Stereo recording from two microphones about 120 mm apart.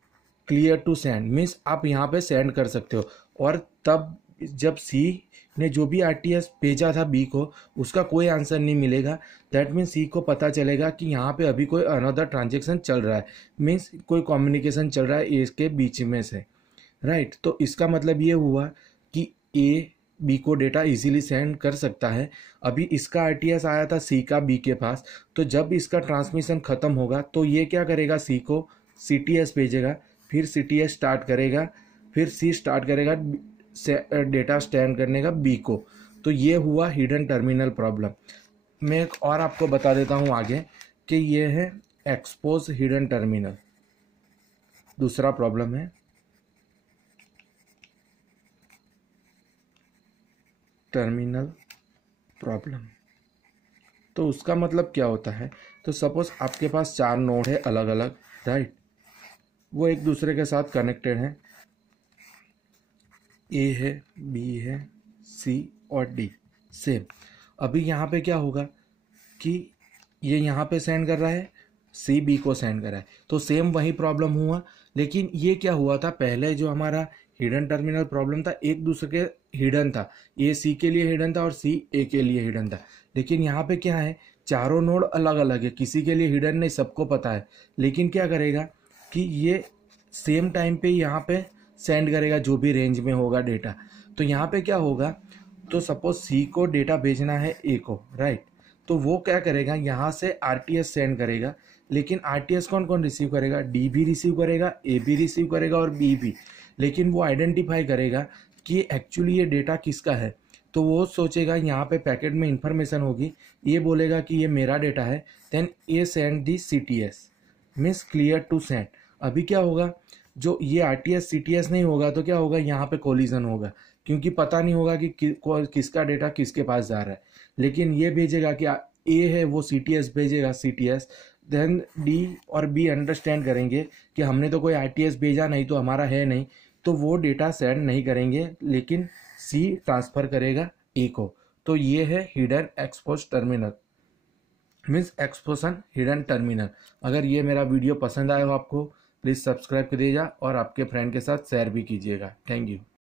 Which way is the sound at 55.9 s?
25° right (ahead or behind).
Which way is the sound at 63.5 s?
30° right (ahead or behind).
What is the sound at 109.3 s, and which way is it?
Speech, 35° right (ahead or behind).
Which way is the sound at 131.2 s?
35° right (ahead or behind).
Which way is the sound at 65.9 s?
25° right (ahead or behind).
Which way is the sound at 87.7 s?
30° right (ahead or behind).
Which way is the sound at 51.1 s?
15° right (ahead or behind).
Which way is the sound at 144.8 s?
20° right (ahead or behind).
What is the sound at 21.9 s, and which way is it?
Speech, 35° right (ahead or behind).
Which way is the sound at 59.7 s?
25° right (ahead or behind).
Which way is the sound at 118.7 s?
30° right (ahead or behind).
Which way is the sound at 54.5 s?
15° right (ahead or behind).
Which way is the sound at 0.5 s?
35° right (ahead or behind).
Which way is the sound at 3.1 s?
20° right (ahead or behind).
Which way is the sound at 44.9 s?
30° right (ahead or behind).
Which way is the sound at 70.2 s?
25° right (ahead or behind).